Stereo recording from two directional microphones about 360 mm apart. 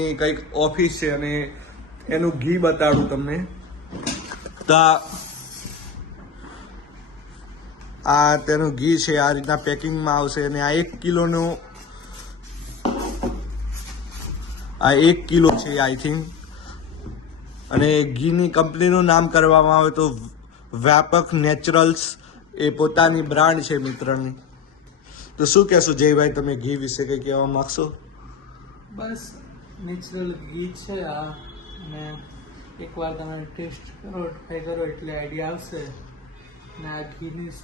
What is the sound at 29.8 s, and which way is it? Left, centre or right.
A man's voice, centre.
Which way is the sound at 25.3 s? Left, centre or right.
Left.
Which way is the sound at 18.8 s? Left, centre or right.
Centre.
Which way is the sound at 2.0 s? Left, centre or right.
Centre.